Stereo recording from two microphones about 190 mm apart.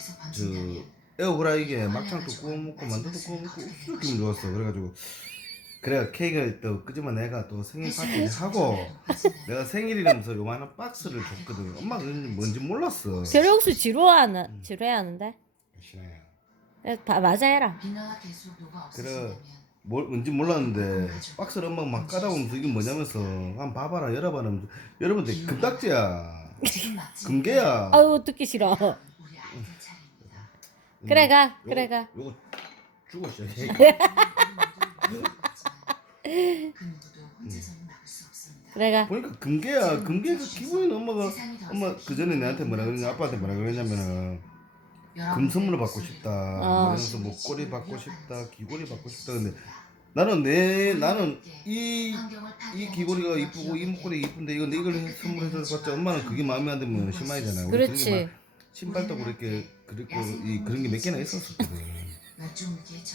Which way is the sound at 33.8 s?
40° right (ahead or behind).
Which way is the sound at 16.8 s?
45° right (ahead or behind).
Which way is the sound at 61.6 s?
50° right (ahead or behind).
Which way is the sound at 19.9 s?
5° left (ahead or behind).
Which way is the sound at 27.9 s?
40° right (ahead or behind).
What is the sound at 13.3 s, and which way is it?
Speech, 40° right (ahead or behind).